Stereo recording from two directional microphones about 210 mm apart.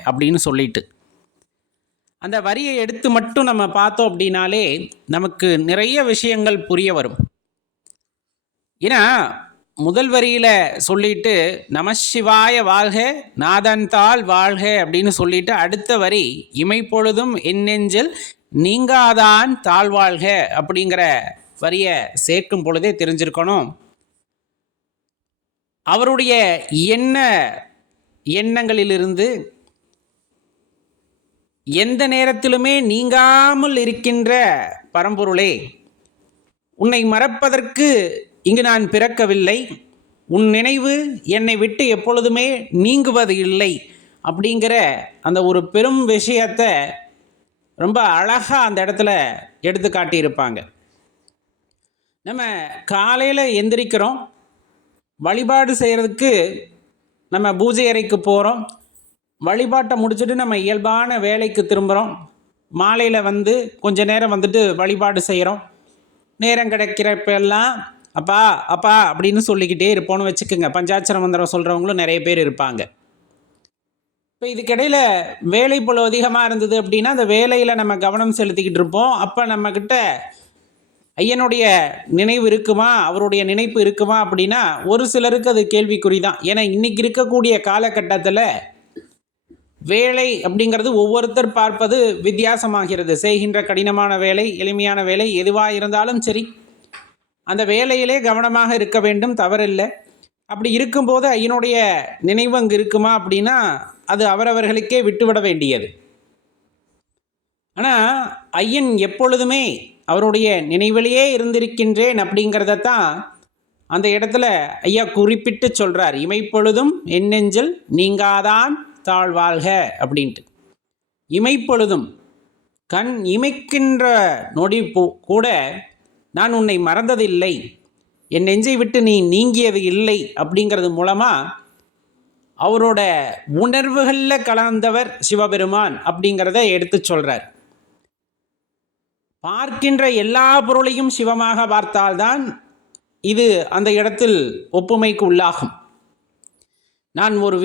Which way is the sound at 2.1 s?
60° left (ahead or behind).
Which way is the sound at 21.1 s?
55° left (ahead or behind).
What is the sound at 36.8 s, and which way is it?
A man's voice, 40° left (ahead or behind).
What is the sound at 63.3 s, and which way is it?
A man's voice, 30° left (ahead or behind).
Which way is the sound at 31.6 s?
45° left (ahead or behind).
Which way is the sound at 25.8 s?
45° left (ahead or behind).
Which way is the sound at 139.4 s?
35° left (ahead or behind).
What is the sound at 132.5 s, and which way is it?
A man's voice, 30° left (ahead or behind).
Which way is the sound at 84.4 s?
30° left (ahead or behind).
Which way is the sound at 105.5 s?
30° left (ahead or behind).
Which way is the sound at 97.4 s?
30° left (ahead or behind).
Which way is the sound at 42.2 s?
35° left (ahead or behind).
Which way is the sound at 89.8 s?
35° left (ahead or behind).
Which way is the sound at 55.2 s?
35° left (ahead or behind).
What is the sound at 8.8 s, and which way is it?
Speech, 60° left (ahead or behind).